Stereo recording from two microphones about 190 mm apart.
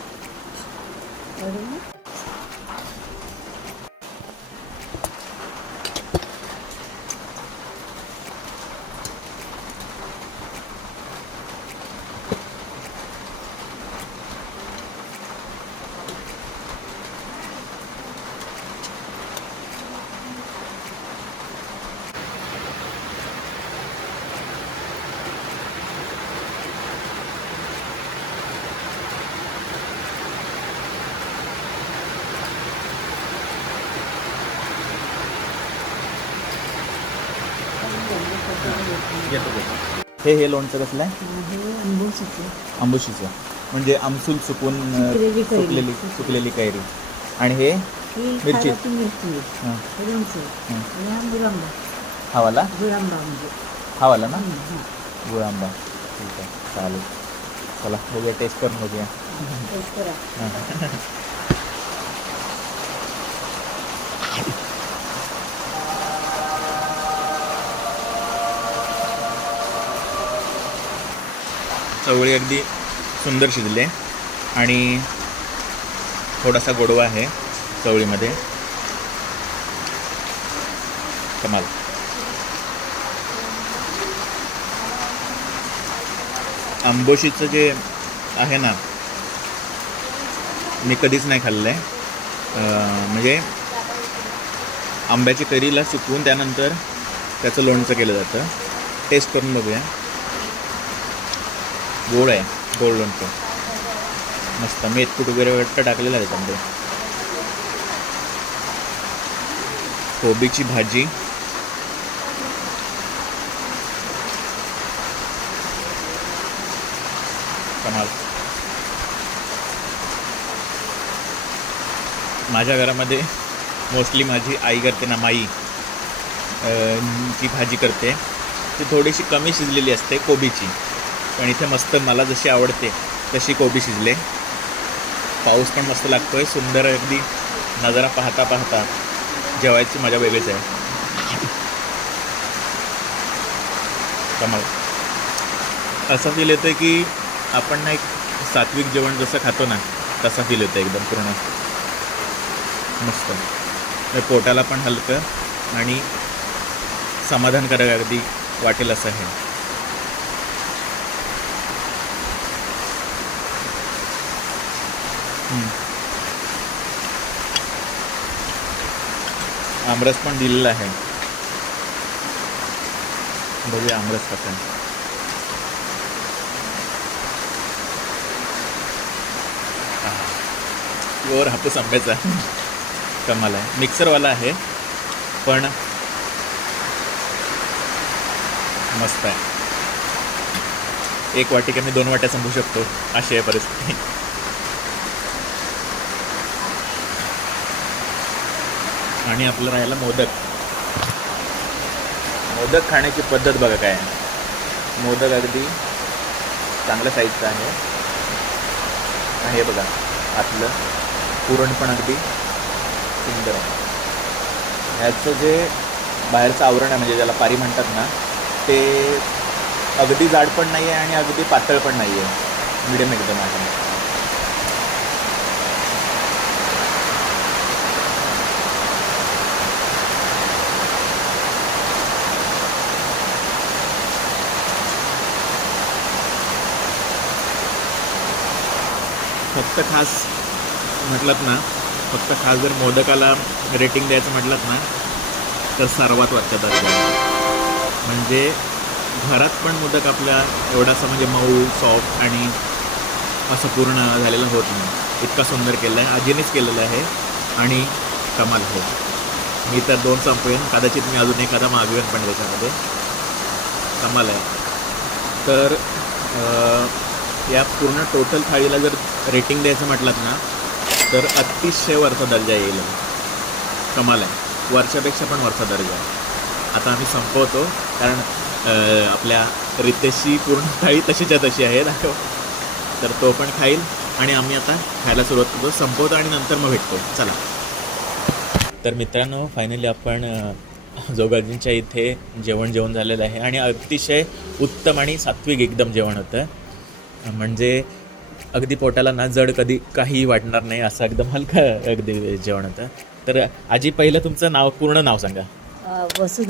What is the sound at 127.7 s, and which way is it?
Speech, 55° right (ahead or behind).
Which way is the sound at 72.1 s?
65° right (ahead or behind).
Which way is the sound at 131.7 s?
60° right (ahead or behind).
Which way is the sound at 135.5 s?
60° right (ahead or behind).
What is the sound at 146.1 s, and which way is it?
Speech, 60° right (ahead or behind).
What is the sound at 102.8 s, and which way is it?
Speech, 50° right (ahead or behind).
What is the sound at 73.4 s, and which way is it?
Speech, 55° right (ahead or behind).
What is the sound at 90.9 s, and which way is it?
Speech, 60° right (ahead or behind).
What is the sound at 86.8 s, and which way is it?
Speech, 55° right (ahead or behind).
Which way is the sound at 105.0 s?
50° right (ahead or behind).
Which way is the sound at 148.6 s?
75° right (ahead or behind).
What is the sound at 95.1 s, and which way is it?
Speech, 55° right (ahead or behind).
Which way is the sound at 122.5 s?
55° right (ahead or behind).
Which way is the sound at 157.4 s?
60° right (ahead or behind).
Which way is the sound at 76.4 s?
55° right (ahead or behind).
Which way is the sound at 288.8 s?
40° right (ahead or behind).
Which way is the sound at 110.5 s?
50° right (ahead or behind).